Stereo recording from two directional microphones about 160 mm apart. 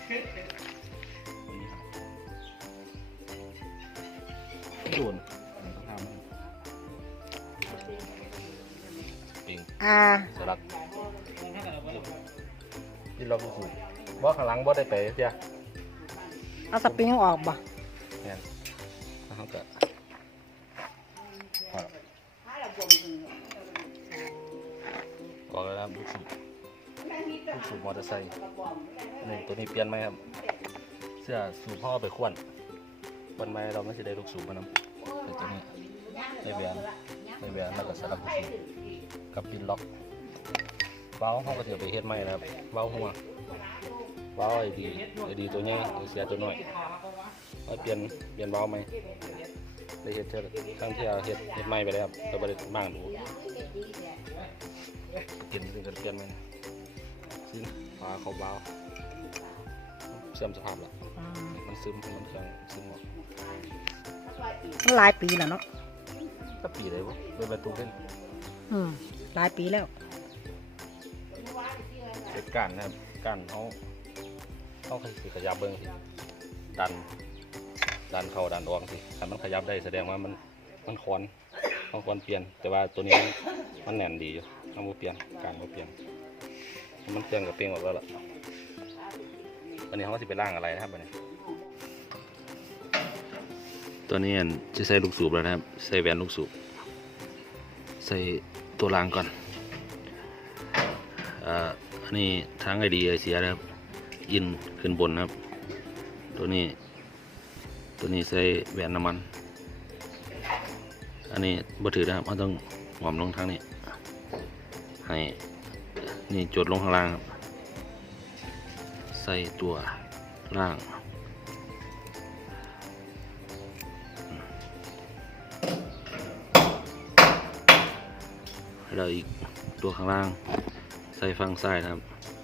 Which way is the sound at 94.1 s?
5° left (ahead or behind).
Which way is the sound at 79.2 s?
35° left (ahead or behind).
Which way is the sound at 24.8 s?
20° left (ahead or behind).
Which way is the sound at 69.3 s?
40° left (ahead or behind).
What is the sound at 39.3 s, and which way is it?
Speech, 25° left (ahead or behind).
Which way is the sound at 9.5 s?
25° left (ahead or behind).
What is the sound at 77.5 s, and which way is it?
Mechanisms, centre (ahead or behind).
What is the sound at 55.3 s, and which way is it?
Speech, 20° left (ahead or behind).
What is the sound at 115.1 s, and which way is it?
Speech, 5° left (ahead or behind).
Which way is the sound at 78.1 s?
25° left (ahead or behind).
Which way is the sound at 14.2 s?
20° left (ahead or behind).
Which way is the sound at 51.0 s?
30° left (ahead or behind).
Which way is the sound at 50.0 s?
20° left (ahead or behind).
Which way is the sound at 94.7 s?
20° left (ahead or behind).